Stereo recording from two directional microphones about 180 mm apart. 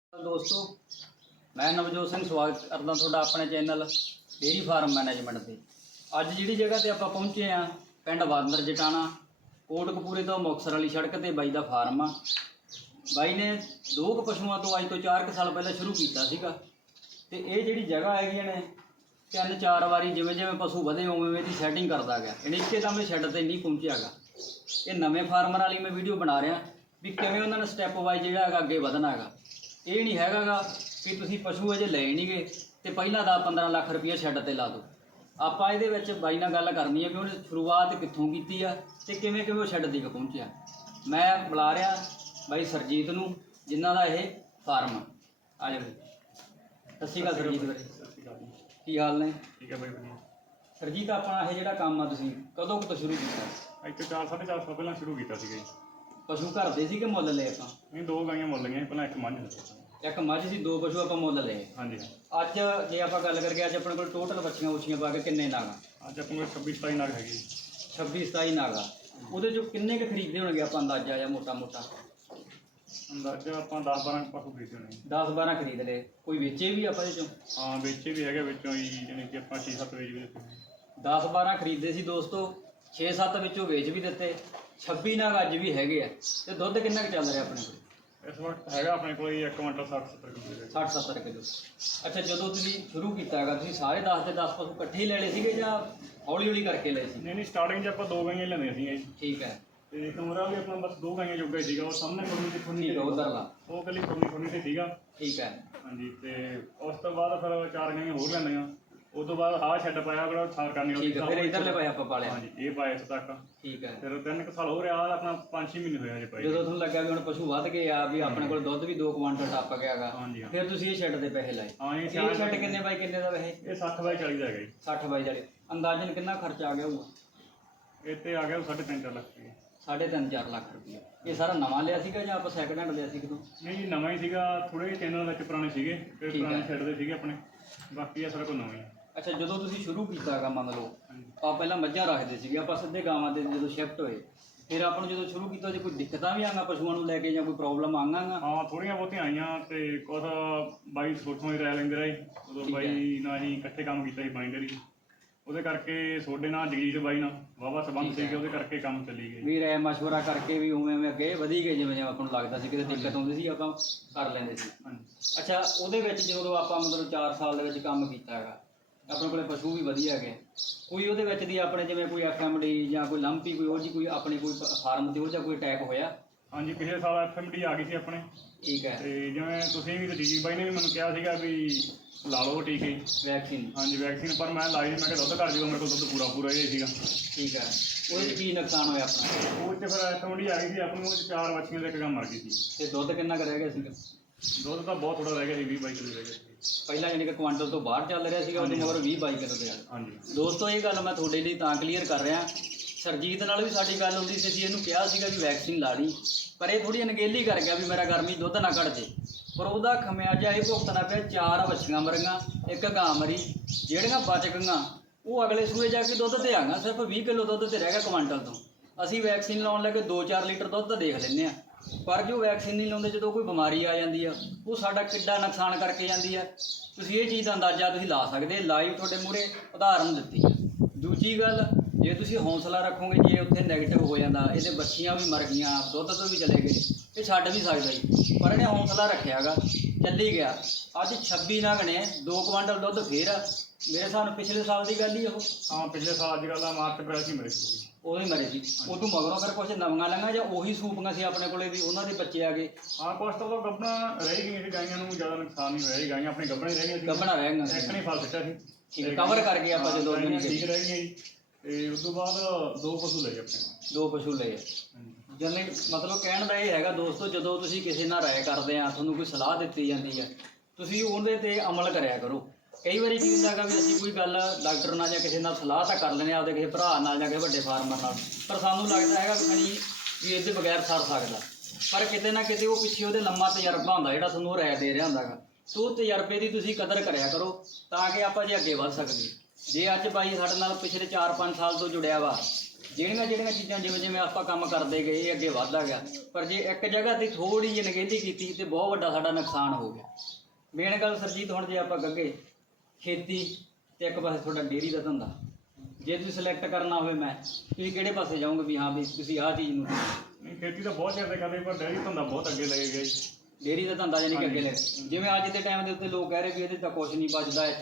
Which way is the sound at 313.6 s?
30° right (ahead or behind).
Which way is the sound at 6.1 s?
20° right (ahead or behind).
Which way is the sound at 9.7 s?
20° right (ahead or behind).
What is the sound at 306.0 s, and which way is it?
A man's voice, 35° right (ahead or behind).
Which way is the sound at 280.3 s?
35° right (ahead or behind).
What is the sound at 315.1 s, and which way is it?
A man's voice, 40° right (ahead or behind).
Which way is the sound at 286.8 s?
35° right (ahead or behind).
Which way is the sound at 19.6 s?
20° right (ahead or behind).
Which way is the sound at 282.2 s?
35° right (ahead or behind).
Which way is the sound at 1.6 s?
15° right (ahead or behind).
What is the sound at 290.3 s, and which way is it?
A man's voice, 35° right (ahead or behind).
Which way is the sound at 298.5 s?
35° right (ahead or behind).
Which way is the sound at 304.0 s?
35° right (ahead or behind).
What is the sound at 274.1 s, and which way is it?
A man's voice, 35° right (ahead or behind).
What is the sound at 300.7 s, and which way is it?
A man's voice, 30° right (ahead or behind).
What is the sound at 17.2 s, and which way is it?
A man's voice, 20° right (ahead or behind).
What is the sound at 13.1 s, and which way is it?
A man's voice, 20° right (ahead or behind).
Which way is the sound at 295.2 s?
30° right (ahead or behind).